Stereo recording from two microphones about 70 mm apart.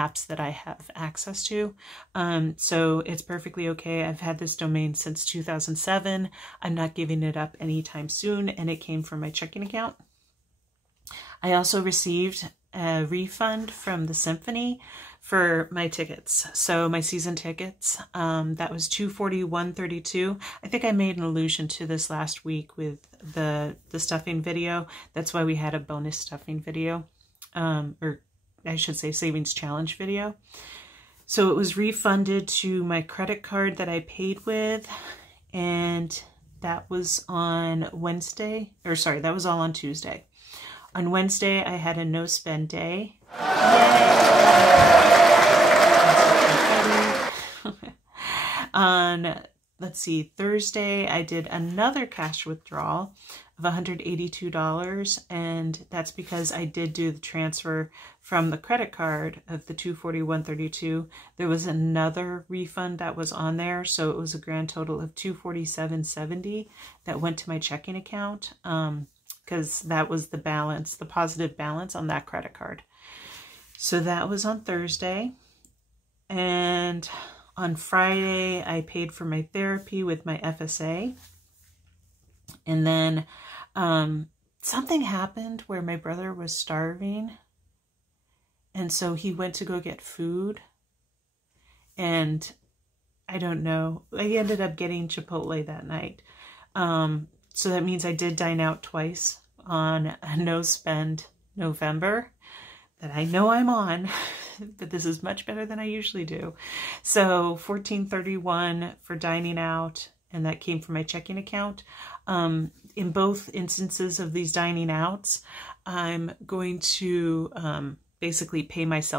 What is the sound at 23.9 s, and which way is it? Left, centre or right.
Speech, centre.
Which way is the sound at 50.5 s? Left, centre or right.
Right.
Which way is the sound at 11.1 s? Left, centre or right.
Right.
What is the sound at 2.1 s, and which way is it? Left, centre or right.
Speech, centre.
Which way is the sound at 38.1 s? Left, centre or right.
Right.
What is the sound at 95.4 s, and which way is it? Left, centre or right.
Speech, right.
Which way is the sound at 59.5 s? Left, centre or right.
Right.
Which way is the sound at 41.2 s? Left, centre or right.
Right.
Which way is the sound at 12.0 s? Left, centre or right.
Right.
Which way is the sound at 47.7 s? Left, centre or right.
Right.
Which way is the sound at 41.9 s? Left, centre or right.
Right.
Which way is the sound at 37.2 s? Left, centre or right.
Right.